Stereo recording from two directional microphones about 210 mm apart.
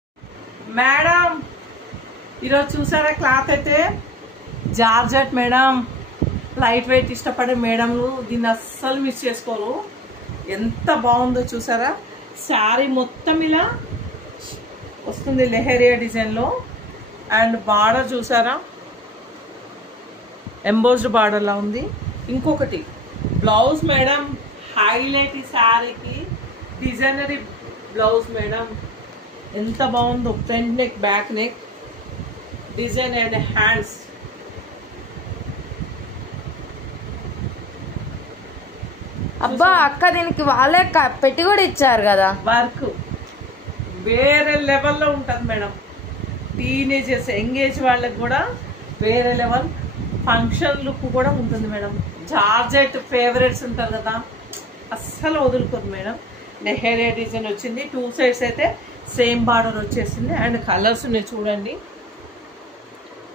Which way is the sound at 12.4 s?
30° right (ahead or behind).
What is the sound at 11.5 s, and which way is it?
A woman's voice, 20° right (ahead or behind).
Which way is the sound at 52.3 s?
15° right (ahead or behind).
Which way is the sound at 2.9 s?
10° right (ahead or behind).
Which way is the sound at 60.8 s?
50° right (ahead or behind).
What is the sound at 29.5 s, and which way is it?
A woman's voice, 20° right (ahead or behind).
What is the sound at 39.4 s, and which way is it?
A woman's voice, 10° left (ahead or behind).